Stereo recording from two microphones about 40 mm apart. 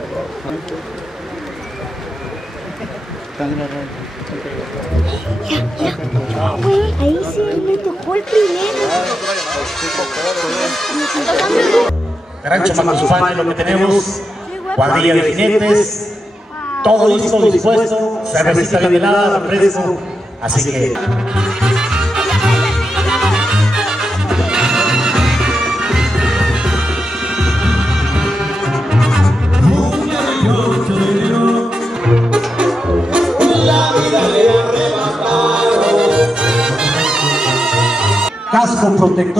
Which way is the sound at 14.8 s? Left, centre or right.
Centre.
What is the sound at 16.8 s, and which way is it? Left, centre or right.
A man's voice, centre.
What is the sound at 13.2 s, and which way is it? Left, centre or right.
A man's voice, centre.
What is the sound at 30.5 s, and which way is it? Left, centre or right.
Music, centre.